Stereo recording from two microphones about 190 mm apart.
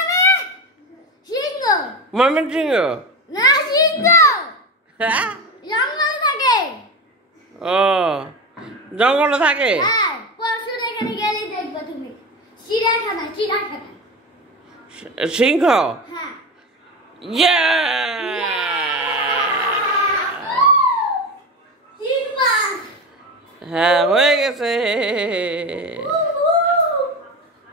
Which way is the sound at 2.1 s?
5° right (ahead or behind).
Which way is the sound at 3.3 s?
20° left (ahead or behind).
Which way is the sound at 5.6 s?
25° left (ahead or behind).